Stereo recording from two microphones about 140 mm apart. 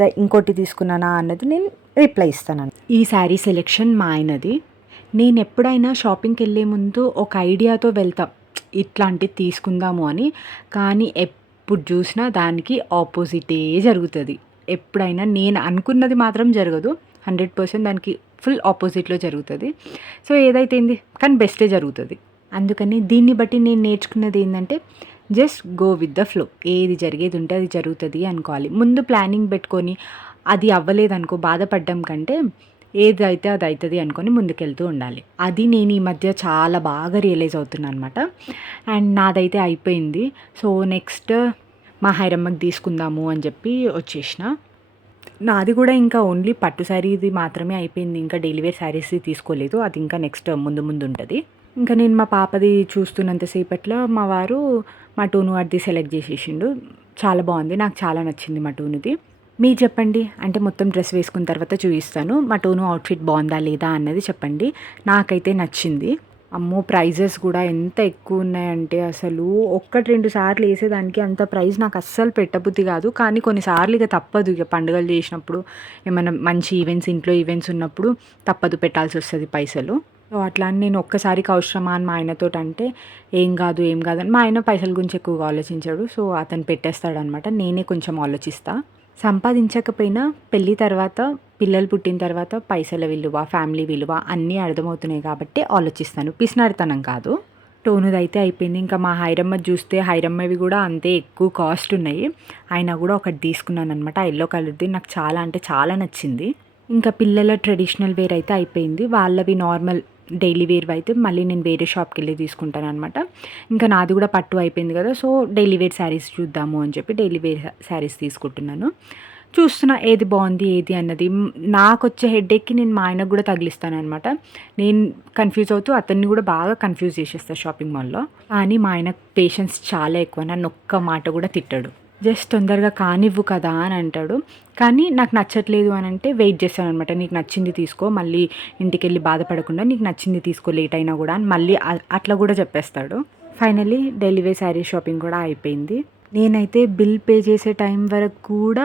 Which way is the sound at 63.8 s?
10° right (ahead or behind).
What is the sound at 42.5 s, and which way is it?
A woman's voice, 10° right (ahead or behind).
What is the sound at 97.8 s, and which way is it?
Speech, 20° right (ahead or behind).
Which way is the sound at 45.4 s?
20° right (ahead or behind).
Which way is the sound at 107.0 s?
15° right (ahead or behind).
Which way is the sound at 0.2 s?
10° right (ahead or behind).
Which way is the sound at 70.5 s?
35° right (ahead or behind).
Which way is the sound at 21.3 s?
15° right (ahead or behind).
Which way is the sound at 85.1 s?
15° right (ahead or behind).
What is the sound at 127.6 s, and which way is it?
A woman's voice, 15° right (ahead or behind).